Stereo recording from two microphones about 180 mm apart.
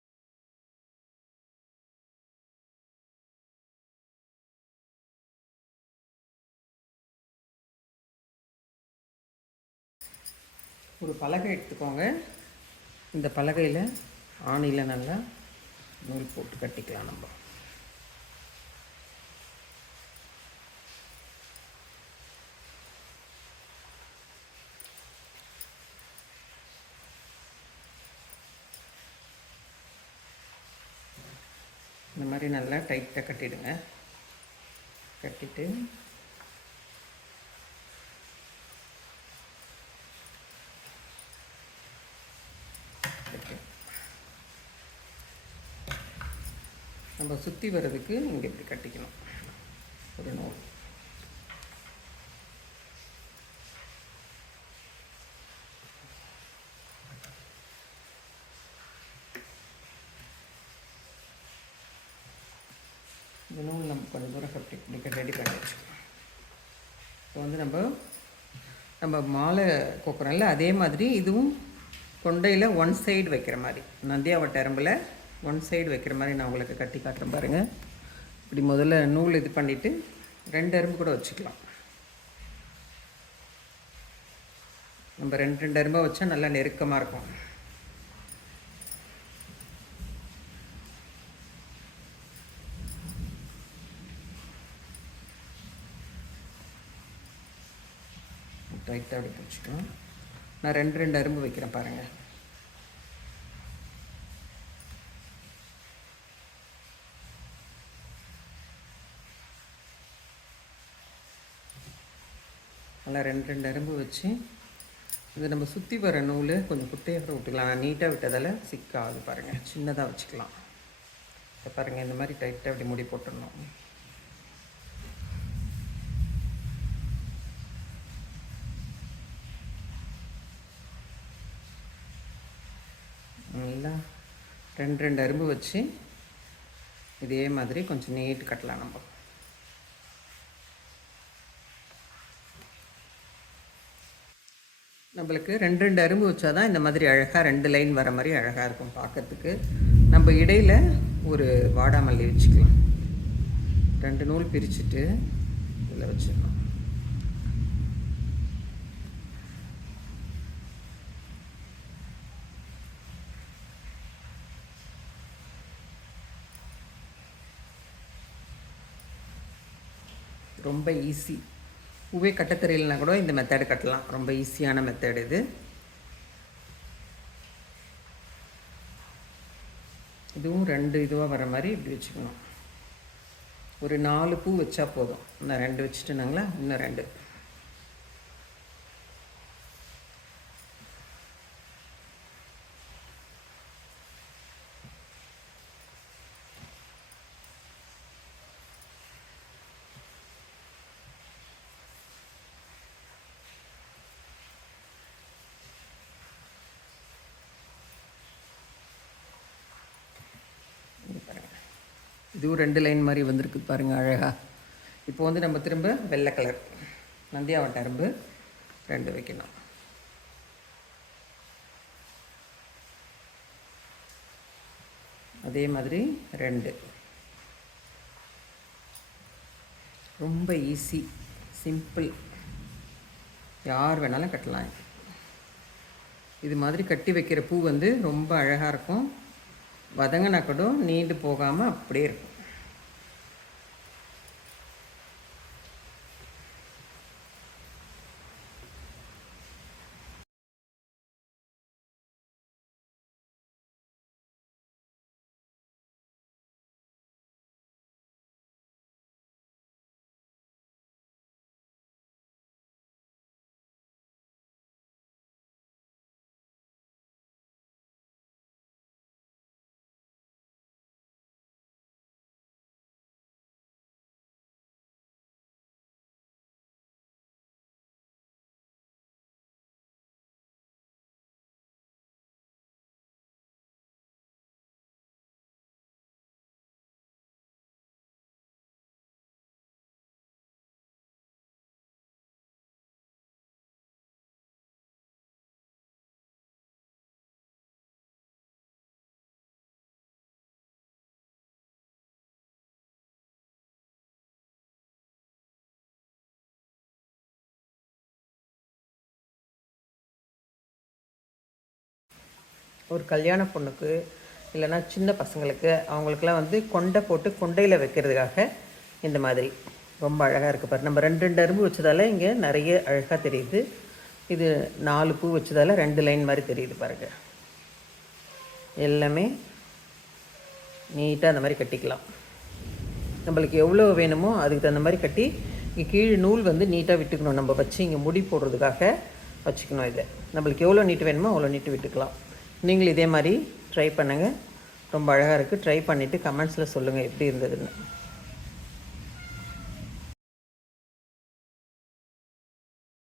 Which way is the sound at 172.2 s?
55° left (ahead or behind).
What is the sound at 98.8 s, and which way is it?
A man's voice, 55° left (ahead or behind).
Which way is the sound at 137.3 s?
60° left (ahead or behind).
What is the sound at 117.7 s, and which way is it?
Speech, 60° left (ahead or behind).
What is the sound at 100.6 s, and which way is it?
A man's voice, 55° left (ahead or behind).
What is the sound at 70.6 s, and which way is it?
Speech, 55° left (ahead or behind).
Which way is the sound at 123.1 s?
45° left (ahead or behind).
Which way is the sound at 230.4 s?
55° left (ahead or behind).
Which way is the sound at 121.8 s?
55° left (ahead or behind).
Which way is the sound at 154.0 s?
55° left (ahead or behind).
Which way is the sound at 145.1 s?
55° left (ahead or behind).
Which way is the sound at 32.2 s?
55° left (ahead or behind).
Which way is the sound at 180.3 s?
55° left (ahead or behind).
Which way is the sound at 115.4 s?
60° left (ahead or behind).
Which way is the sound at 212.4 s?
55° left (ahead or behind).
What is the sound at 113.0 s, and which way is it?
Speech, 50° left (ahead or behind).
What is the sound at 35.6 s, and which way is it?
Speech, 55° left (ahead or behind).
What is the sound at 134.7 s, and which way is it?
Speech, 55° left (ahead or behind).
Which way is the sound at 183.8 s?
50° left (ahead or behind).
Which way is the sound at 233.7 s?
55° left (ahead or behind).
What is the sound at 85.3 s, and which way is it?
Speech, 55° left (ahead or behind).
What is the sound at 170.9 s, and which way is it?
Speech, 50° left (ahead or behind).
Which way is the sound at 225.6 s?
50° left (ahead or behind).